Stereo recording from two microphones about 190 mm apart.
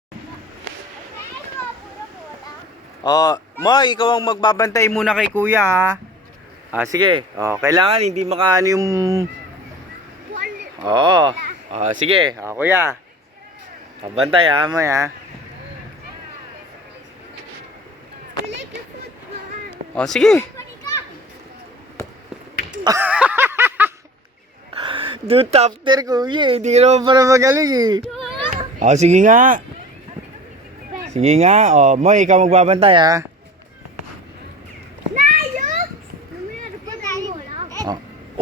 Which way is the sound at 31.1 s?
35° right (ahead or behind).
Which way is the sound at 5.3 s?
10° right (ahead or behind).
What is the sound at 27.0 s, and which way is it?
Speech, 20° right (ahead or behind).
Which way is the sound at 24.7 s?
25° right (ahead or behind).